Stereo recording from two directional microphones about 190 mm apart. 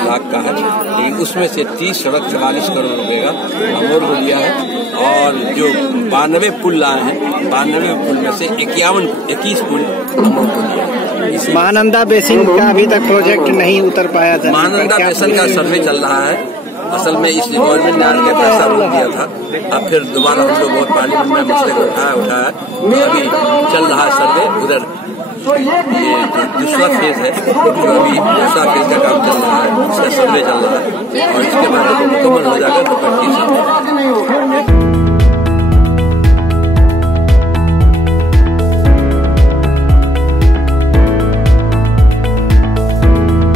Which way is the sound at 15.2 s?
25° left (ahead or behind).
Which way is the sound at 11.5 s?
40° left (ahead or behind).